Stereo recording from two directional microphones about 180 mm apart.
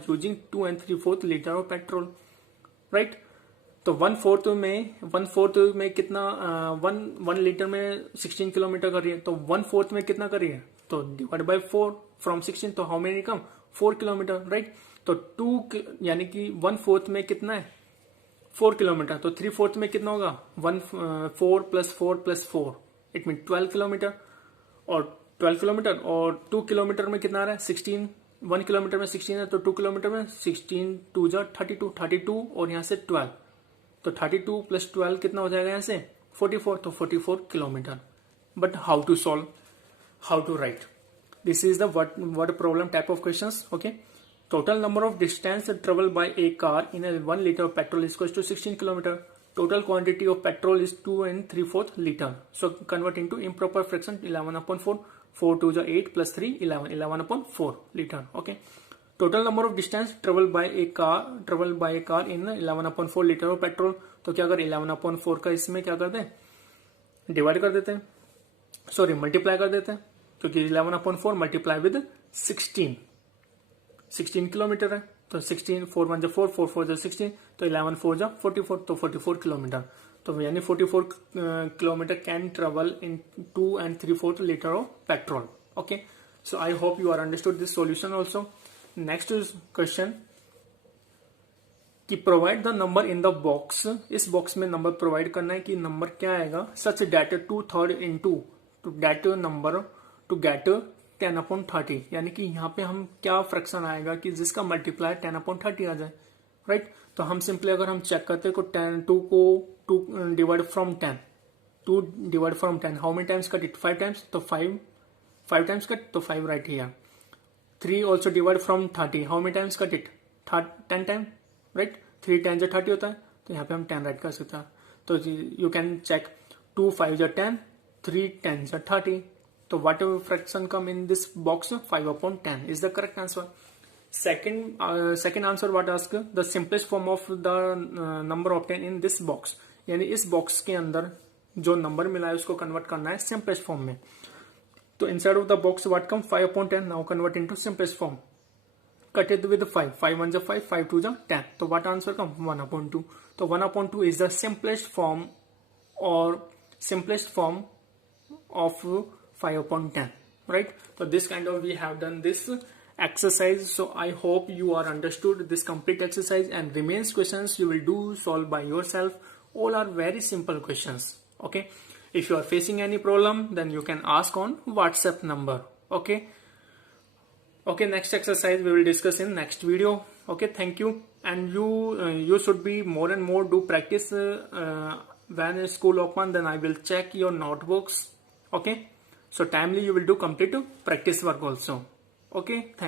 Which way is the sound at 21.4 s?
10° right (ahead or behind).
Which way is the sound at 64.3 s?
15° right (ahead or behind).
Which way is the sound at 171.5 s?
10° right (ahead or behind).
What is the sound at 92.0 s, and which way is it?
Speech, 15° right (ahead or behind).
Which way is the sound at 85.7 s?
15° right (ahead or behind).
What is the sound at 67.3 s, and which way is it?
Speech, 15° right (ahead or behind).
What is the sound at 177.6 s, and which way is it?
Speech, 10° right (ahead or behind).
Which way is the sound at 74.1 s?
15° right (ahead or behind).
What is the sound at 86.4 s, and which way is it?
Speech, 15° right (ahead or behind).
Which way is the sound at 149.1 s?
15° right (ahead or behind).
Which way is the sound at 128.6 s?
20° right (ahead or behind).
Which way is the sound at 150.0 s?
15° right (ahead or behind).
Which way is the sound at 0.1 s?
10° right (ahead or behind).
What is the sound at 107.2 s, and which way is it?
Speech, 20° right (ahead or behind).